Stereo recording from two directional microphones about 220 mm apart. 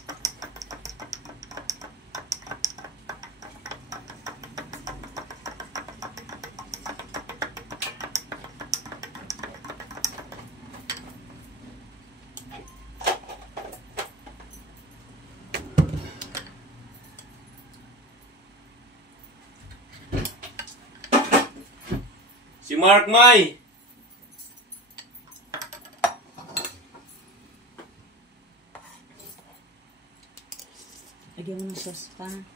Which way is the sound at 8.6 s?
15° right (ahead or behind).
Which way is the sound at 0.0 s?
15° right (ahead or behind).